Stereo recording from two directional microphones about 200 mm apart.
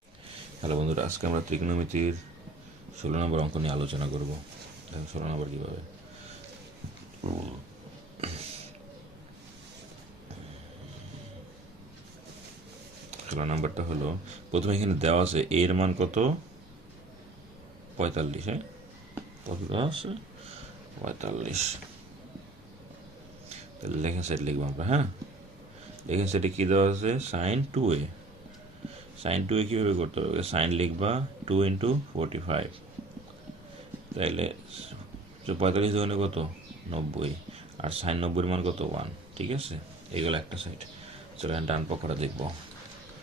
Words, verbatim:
Hello বন্ধুরা, আজকে আমরা ত্রিকোণমিতির ষোলো নম্বর অঙ্ক নিয়ে আলোচনা করব। দেখেন ষোলো নম্বর কীভাবে ষোলো নম্বরটা হলো, প্রথমে এখানে দেওয়া আছে এর মান কত, পঁয়তাল্লিশ। হ্যাঁ, কত দেওয়া আছে, পঁয়তাল্লিশ। তাহলে লেখেন সাইড লিখবো আমরা। হ্যাঁ, লেখেন সাইডে কী দেওয়া আছে, সাইন টু এ। সাইন টু এ কীভাবে করতে হবে, সাইন লিখবা টু ইন্টু ফোরটি ফাইভ। তাইলে পঁয়তাল্লিশ ধরনের কত, নব্বই। আর সাইন নব্বইয়ের মান কত, ওয়ান। ঠিক আছে, এইগুলো একটা সাইড। চলো ডান পক্ষটা দেখবো।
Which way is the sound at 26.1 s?
35° right (ahead or behind).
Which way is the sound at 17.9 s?
35° right (ahead or behind).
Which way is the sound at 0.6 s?
30° right (ahead or behind).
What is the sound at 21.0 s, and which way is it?
Speech, 35° right (ahead or behind).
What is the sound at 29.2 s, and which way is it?
Speech, 30° right (ahead or behind).